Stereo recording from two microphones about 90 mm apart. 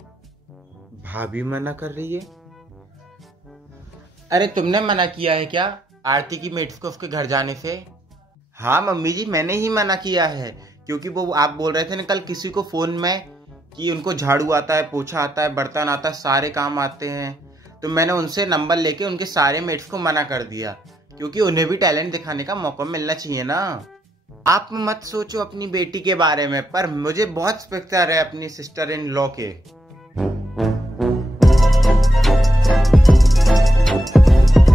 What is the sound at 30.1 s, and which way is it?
Music, centre (ahead or behind).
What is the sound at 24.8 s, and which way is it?
Speech, 40° right (ahead or behind).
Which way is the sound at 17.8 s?
35° right (ahead or behind).